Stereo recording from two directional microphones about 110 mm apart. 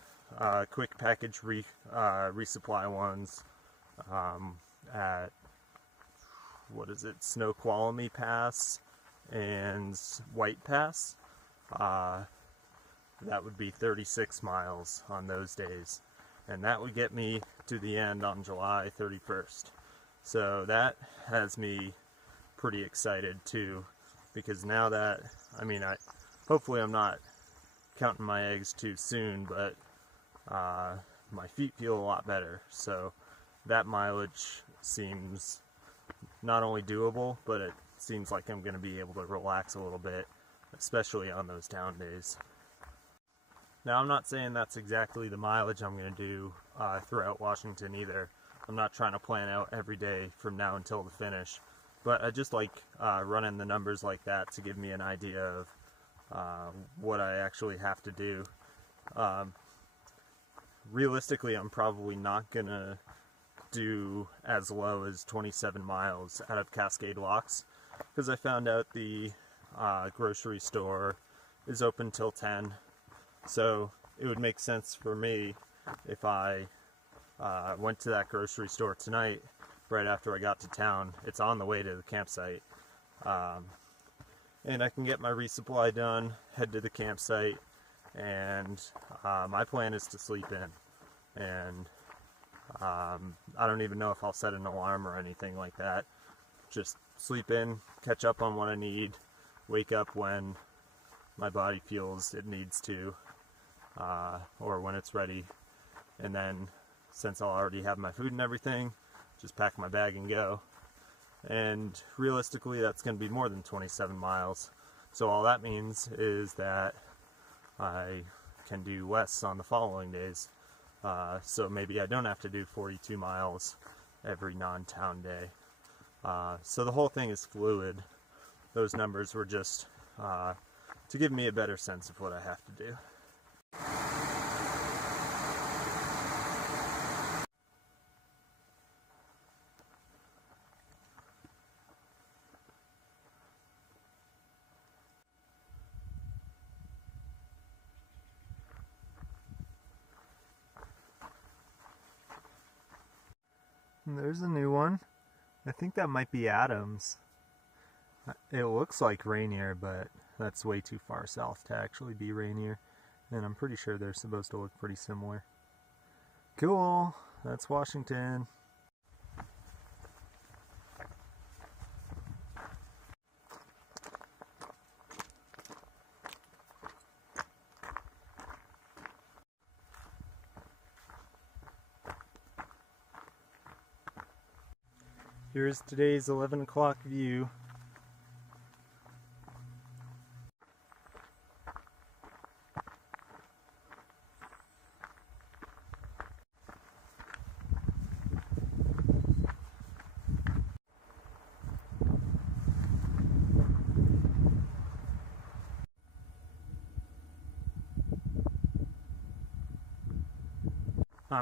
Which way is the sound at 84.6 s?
55° right (ahead or behind).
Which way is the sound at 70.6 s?
45° right (ahead or behind).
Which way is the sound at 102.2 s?
30° right (ahead or behind).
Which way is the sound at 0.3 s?
40° right (ahead or behind).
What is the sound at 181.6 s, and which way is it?
Walk, 20° right (ahead or behind).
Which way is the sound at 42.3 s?
25° right (ahead or behind).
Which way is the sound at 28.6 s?
30° right (ahead or behind).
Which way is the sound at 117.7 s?
40° right (ahead or behind).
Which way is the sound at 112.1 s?
40° right (ahead or behind).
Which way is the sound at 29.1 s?
45° right (ahead or behind).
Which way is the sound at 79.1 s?
40° right (ahead or behind).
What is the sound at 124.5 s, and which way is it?
Speech, 40° right (ahead or behind).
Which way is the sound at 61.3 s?
45° right (ahead or behind).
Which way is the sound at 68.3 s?
50° right (ahead or behind).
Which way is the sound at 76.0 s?
45° right (ahead or behind).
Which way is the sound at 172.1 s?
15° right (ahead or behind).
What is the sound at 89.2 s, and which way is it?
Speech, 45° right (ahead or behind).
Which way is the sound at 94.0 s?
40° right (ahead or behind).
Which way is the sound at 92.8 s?
40° right (ahead or behind).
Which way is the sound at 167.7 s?
45° right (ahead or behind).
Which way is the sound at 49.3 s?
50° right (ahead or behind).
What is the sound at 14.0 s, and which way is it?
Speech, 30° right (ahead or behind).